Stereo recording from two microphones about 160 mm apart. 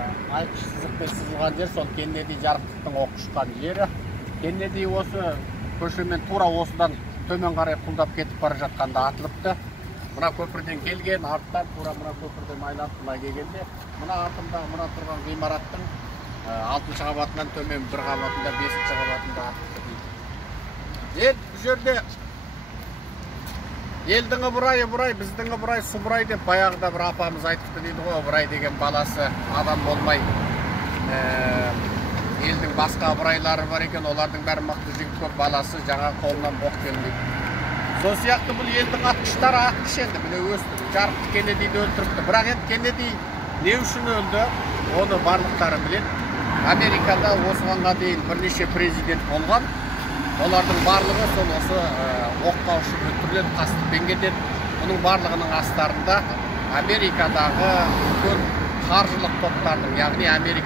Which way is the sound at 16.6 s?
5° right (ahead or behind).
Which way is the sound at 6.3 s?
15° left (ahead or behind).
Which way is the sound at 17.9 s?
5° left (ahead or behind).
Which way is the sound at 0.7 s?
65° right (ahead or behind).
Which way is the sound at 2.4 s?
15° right (ahead or behind).